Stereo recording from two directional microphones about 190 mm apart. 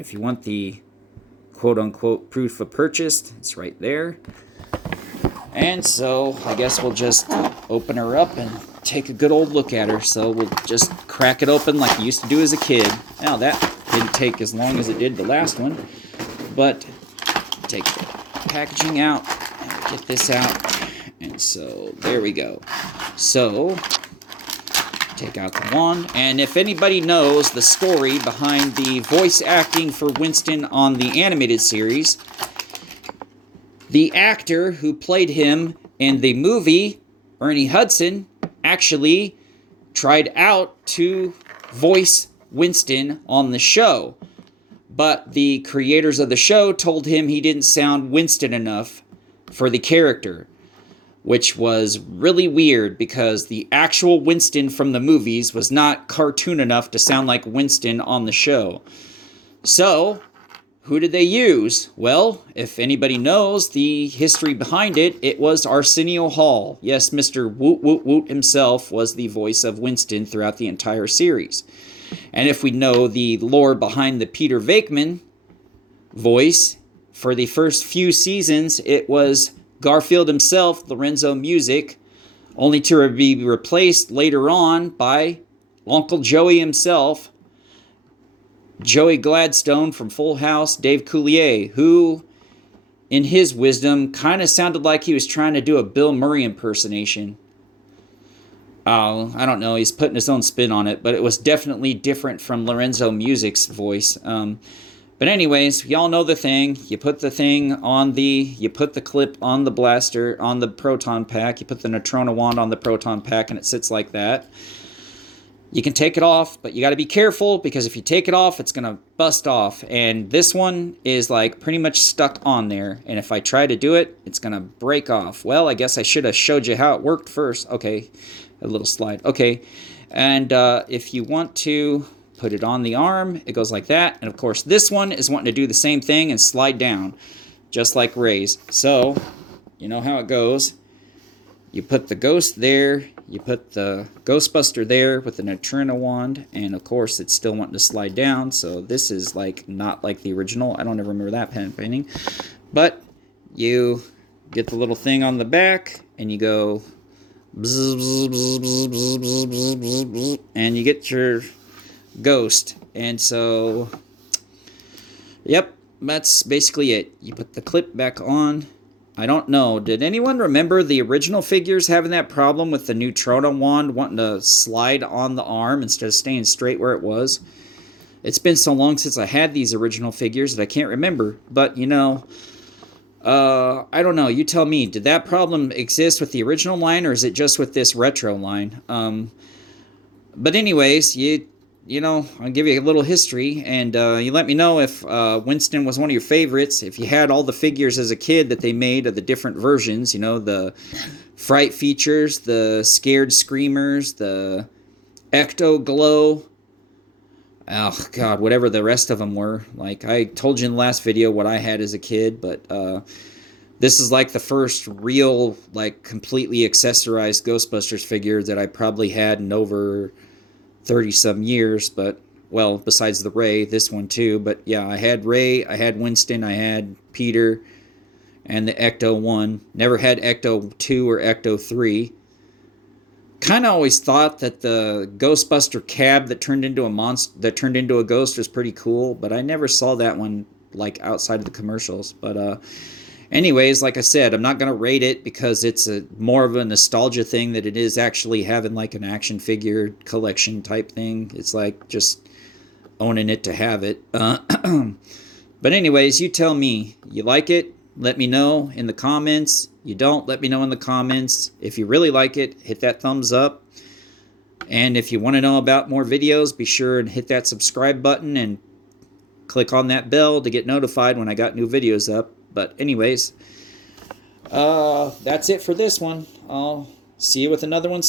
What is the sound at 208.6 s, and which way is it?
Speech, 55° left (ahead or behind).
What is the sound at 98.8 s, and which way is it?
Speech, 55° left (ahead or behind).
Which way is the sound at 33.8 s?
50° left (ahead or behind).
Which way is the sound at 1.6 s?
10° left (ahead or behind).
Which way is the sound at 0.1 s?
10° left (ahead or behind).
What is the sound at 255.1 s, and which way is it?
Speech, 55° left (ahead or behind).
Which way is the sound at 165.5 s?
55° left (ahead or behind).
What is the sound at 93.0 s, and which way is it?
Speech, 55° left (ahead or behind).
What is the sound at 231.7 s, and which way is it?
Speech, 55° left (ahead or behind).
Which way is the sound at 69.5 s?
55° left (ahead or behind).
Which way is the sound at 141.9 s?
45° left (ahead or behind).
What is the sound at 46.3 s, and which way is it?
Speech, 55° left (ahead or behind).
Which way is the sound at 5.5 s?
40° left (ahead or behind).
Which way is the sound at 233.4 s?
55° left (ahead or behind).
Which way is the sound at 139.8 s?
40° left (ahead or behind).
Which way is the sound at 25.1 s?
55° left (ahead or behind).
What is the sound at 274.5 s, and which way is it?
Speech, 35° left (ahead or behind).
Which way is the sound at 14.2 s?
55° left (ahead or behind).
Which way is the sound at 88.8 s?
55° left (ahead or behind).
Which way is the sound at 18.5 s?
50° left (ahead or behind).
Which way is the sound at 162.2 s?
50° left (ahead or behind).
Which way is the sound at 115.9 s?
55° left (ahead or behind).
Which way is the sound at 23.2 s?
55° left (ahead or behind).